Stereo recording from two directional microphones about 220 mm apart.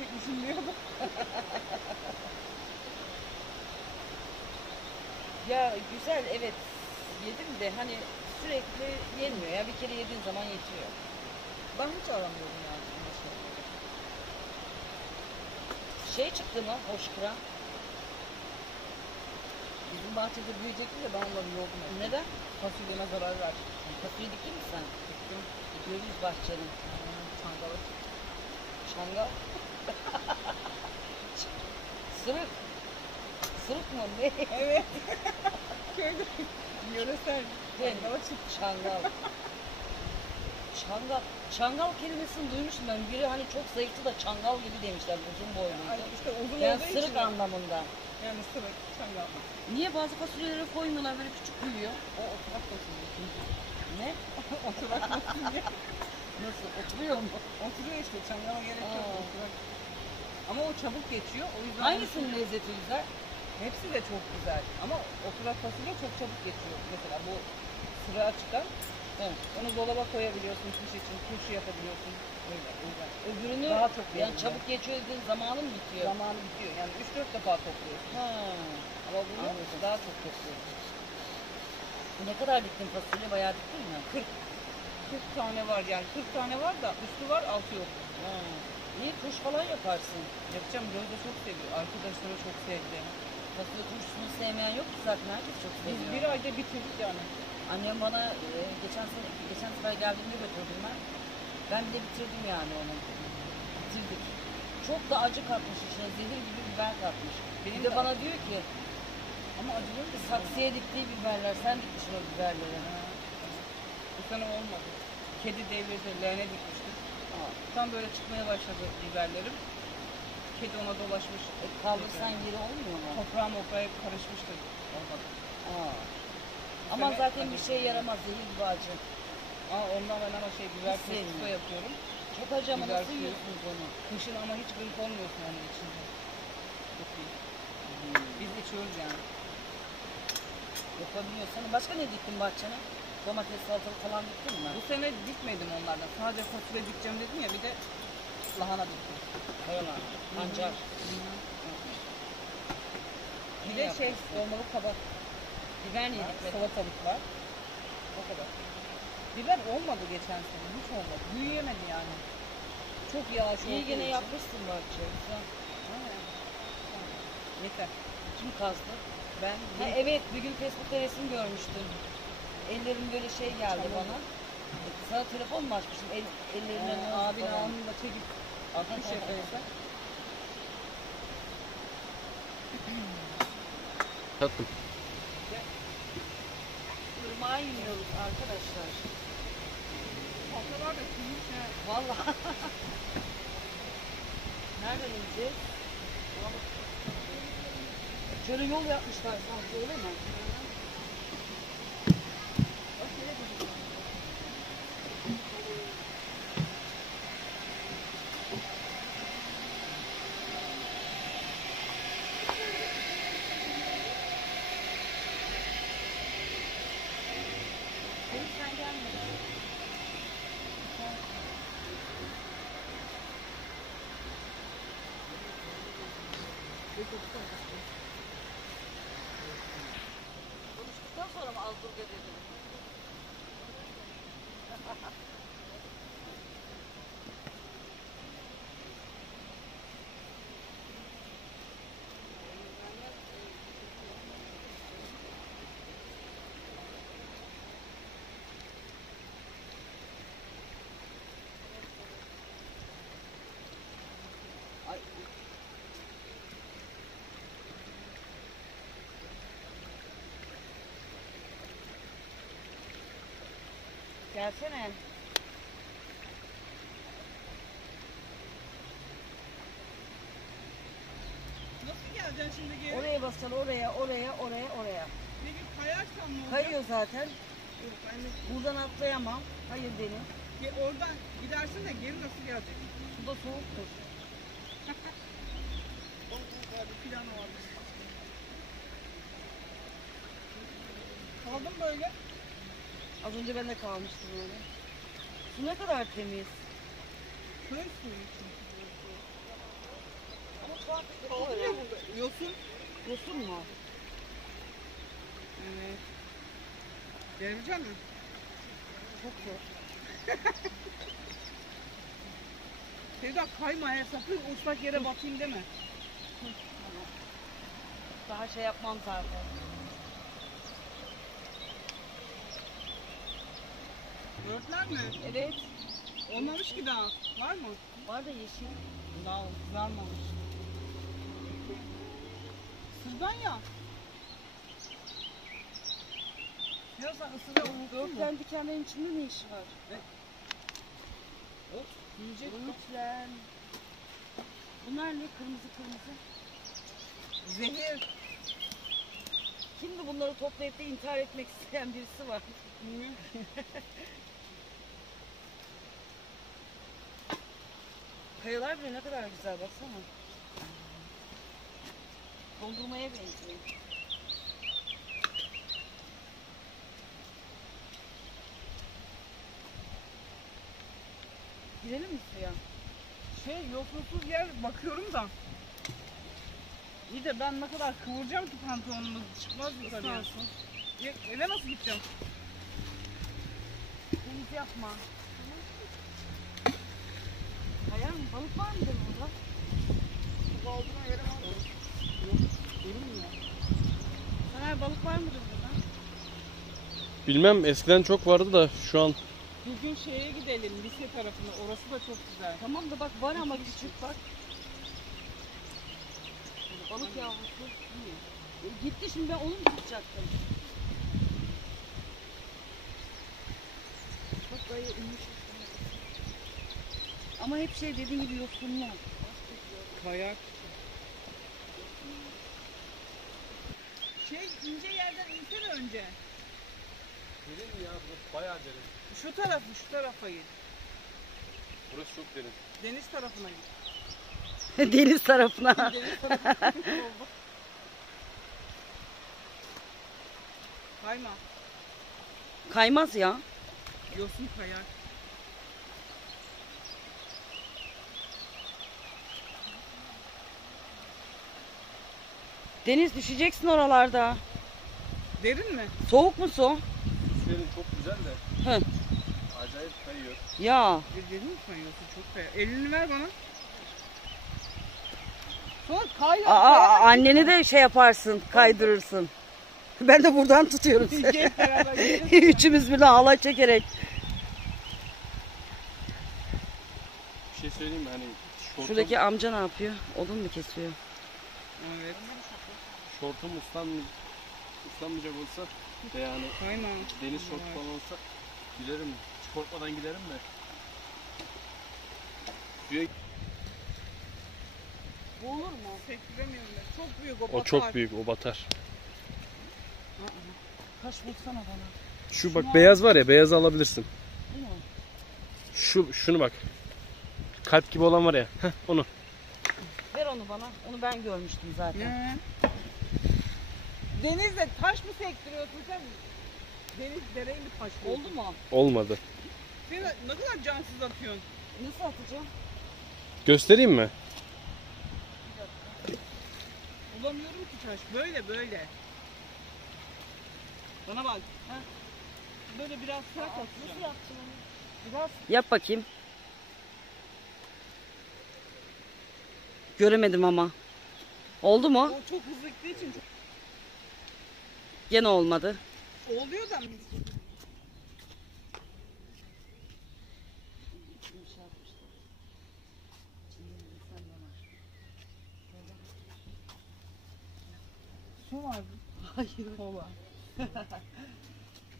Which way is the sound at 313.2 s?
50° right (ahead or behind).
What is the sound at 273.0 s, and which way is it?
Speech, 10° left (ahead or behind).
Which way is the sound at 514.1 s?
15° left (ahead or behind).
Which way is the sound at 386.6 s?
50° left (ahead or behind).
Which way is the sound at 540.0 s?
Centre (ahead or behind).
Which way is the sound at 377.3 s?
10° left (ahead or behind).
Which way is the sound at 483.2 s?
10° right (ahead or behind).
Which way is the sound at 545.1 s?
Centre (ahead or behind).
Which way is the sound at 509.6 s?
50° left (ahead or behind).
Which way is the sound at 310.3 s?
55° right (ahead or behind).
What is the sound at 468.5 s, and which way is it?
Speech, 10° right (ahead or behind).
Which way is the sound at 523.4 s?
20° right (ahead or behind).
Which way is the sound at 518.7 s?
10° right (ahead or behind).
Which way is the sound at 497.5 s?
5° right (ahead or behind).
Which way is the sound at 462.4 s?
55° right (ahead or behind).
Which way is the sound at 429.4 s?
50° right (ahead or behind).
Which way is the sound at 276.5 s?
15° left (ahead or behind).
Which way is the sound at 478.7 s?
5° right (ahead or behind).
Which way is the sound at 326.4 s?
50° left (ahead or behind).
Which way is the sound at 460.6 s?
5° right (ahead or behind).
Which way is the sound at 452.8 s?
Centre (ahead or behind).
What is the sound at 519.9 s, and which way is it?
Speech, 50° right (ahead or behind).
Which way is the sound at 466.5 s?
10° right (ahead or behind).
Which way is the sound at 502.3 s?
15° left (ahead or behind).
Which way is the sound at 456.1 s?
5° right (ahead or behind).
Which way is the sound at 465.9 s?
25° right (ahead or behind).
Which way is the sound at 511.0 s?
5° left (ahead or behind).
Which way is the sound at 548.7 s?
35° right (ahead or behind).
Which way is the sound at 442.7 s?
Centre (ahead or behind).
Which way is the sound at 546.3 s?
45° left (ahead or behind).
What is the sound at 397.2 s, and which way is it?
Speech, 15° right (ahead or behind).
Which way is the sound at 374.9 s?
10° left (ahead or behind).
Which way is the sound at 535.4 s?
10° right (ahead or behind).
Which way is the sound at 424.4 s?
50° right (ahead or behind).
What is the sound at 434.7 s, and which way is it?
Speech, 5° right (ahead or behind).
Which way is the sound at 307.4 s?
55° right (ahead or behind).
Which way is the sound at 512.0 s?
45° left (ahead or behind).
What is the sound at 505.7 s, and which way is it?
Speech, 15° left (ahead or behind).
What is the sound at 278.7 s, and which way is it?
Speech, 15° left (ahead or behind).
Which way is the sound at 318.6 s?
5° right (ahead or behind).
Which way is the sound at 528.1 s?
50° right (ahead or behind).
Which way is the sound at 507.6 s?
10° left (ahead or behind).